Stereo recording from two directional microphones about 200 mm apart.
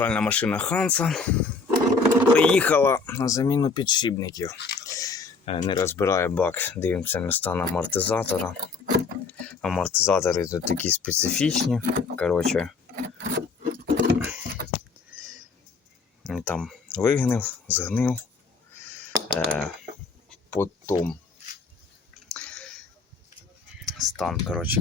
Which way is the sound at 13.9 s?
40° right (ahead or behind).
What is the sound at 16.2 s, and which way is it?
Speech, 5° left (ahead or behind).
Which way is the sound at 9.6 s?
5° left (ahead or behind).